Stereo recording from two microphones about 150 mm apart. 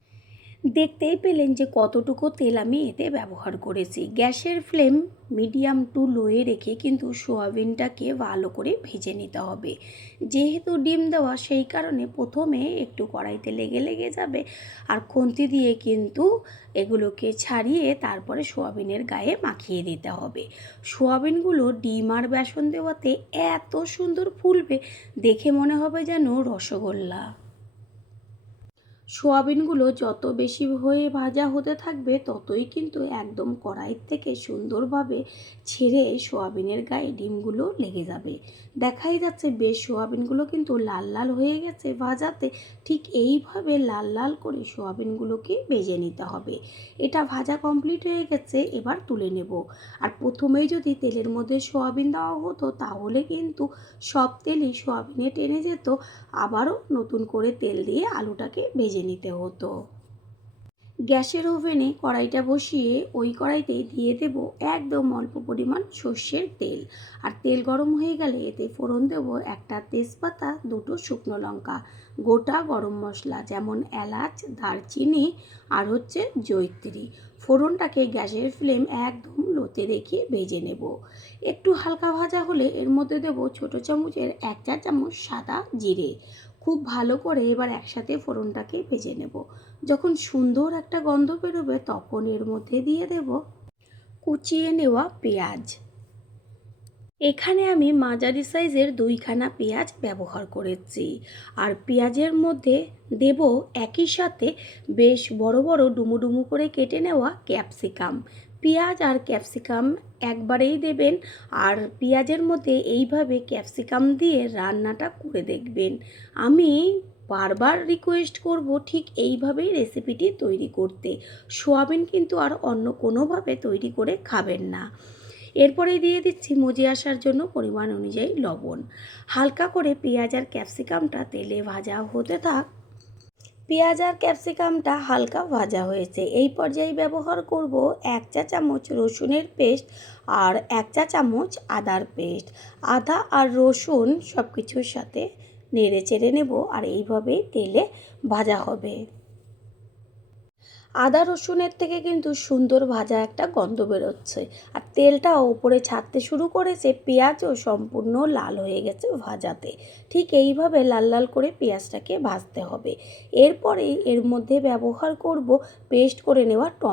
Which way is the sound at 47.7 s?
20° left (ahead or behind).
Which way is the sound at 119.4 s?
30° left (ahead or behind).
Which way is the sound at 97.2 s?
30° left (ahead or behind).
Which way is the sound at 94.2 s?
25° left (ahead or behind).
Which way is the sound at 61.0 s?
25° left (ahead or behind).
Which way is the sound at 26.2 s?
60° left (ahead or behind).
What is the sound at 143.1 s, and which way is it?
A woman's voice, 25° left (ahead or behind).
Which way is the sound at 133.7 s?
25° left (ahead or behind).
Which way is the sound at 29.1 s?
25° left (ahead or behind).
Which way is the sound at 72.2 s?
20° left (ahead or behind).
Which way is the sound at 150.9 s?
25° left (ahead or behind).